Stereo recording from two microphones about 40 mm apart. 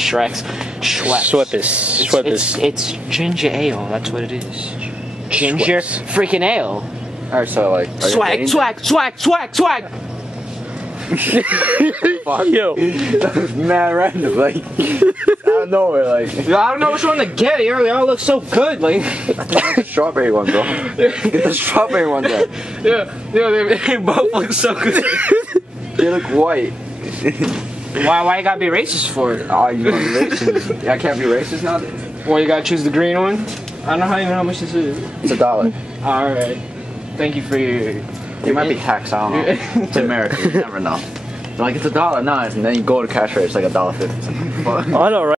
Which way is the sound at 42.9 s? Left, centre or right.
Right.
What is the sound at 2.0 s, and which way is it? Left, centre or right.
Speech, centre.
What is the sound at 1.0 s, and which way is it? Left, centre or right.
Speech, right.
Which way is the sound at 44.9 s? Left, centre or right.
Right.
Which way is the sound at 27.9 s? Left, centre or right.
Right.